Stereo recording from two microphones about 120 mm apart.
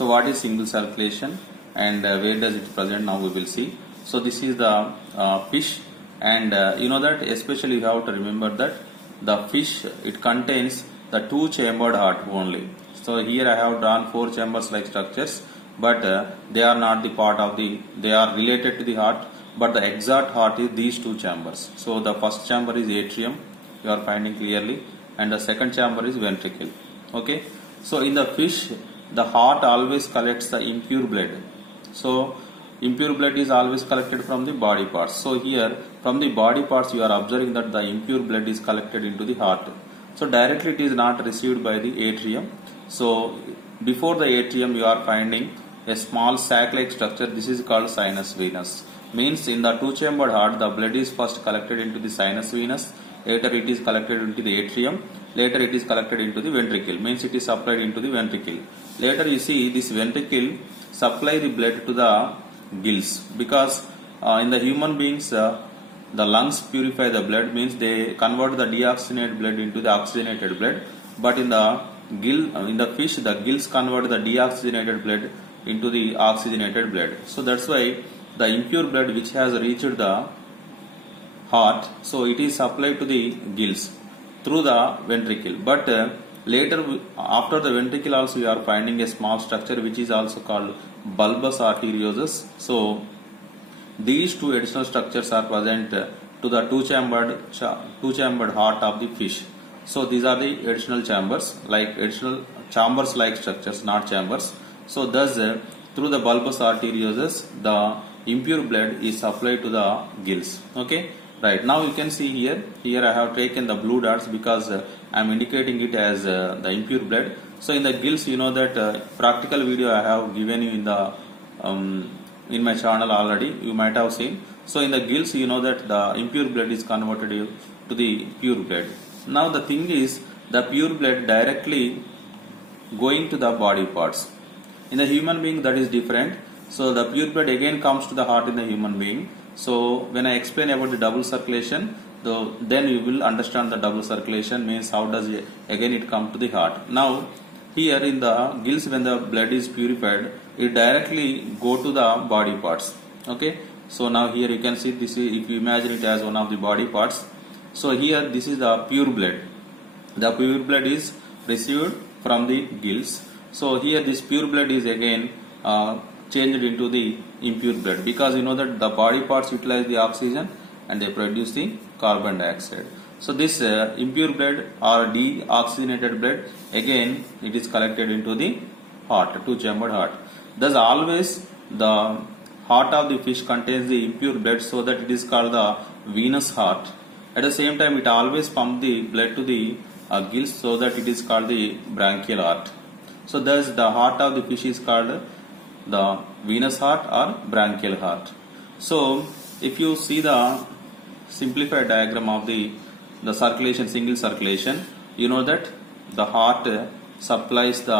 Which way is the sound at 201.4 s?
35° right (ahead or behind).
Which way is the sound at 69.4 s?
40° right (ahead or behind).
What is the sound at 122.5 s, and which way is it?
Speech, 35° right (ahead or behind).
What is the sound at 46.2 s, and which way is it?
A man's voice, 40° right (ahead or behind).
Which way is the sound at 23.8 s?
40° right (ahead or behind).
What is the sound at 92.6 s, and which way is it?
Speech, 40° right (ahead or behind).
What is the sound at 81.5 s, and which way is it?
A man's voice, 45° right (ahead or behind).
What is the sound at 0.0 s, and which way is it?
A man's voice, 40° right (ahead or behind).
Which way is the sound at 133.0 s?
40° right (ahead or behind).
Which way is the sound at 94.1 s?
40° right (ahead or behind).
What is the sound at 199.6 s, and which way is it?
A man's voice, 40° right (ahead or behind).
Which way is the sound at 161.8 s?
35° right (ahead or behind).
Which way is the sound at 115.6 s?
40° right (ahead or behind).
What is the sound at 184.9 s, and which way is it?
A man's voice, 40° right (ahead or behind).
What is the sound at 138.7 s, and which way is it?
Speech, 35° right (ahead or behind).